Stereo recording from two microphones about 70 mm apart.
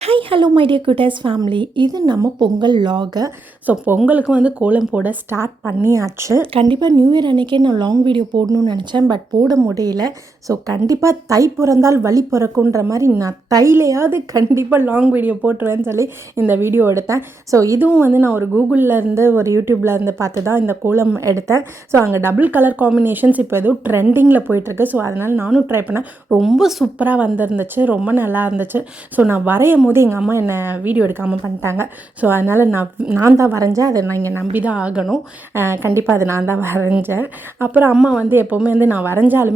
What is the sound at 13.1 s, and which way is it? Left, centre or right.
A woman's voice, right.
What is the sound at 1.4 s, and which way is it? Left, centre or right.
Speech, right.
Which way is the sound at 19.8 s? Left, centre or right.
Right.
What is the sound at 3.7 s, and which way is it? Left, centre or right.
Speech, right.